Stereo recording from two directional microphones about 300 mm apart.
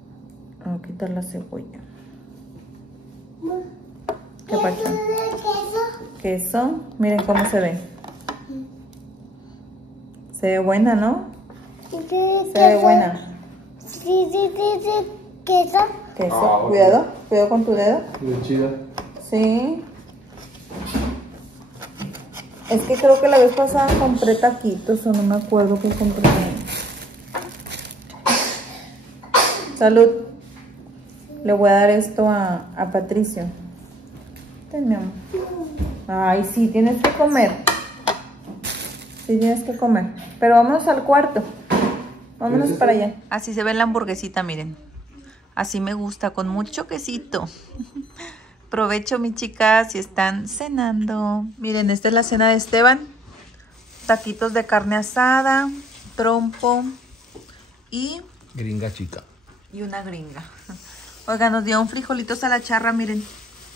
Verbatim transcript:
Vamos a quitar la cebolla. ¿Qué pasó? Queso. Queso. Miren cómo se ve. Se ve buena, ¿no? Sí, se ve buena. Sí, sí, sí, sí. Queso. Queso. Ah, okay. Cuidado. Cuidado con tu dedo. Muy chida. Sí. Es que creo que la vez pasada compré taquitos o no me acuerdo qué compré. Salud. Le voy a dar esto a, a Patricio. Ten, mi amor. Ay, sí, tienes que comer. Sí, tienes que comer. Pero vámonos al cuarto. Vámonos para allá. Así se ve la hamburguesita, miren. Así me gusta, con mucho quesito. Provecho, mis chicas, si están cenando. Miren, esta es la cena de Esteban. Taquitos de carne asada, trompo y... gringa chica. Y una gringa. Oiga, nos dio un frijolitos a la charra, miren.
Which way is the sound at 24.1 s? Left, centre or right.
Centre.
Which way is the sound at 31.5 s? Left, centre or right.
Centre.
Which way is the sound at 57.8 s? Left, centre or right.
Centre.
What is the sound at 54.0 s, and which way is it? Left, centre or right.
A woman's voice, centre.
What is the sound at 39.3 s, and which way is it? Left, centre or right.
A woman's voice, centre.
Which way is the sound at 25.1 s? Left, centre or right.
Centre.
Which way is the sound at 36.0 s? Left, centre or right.
Centre.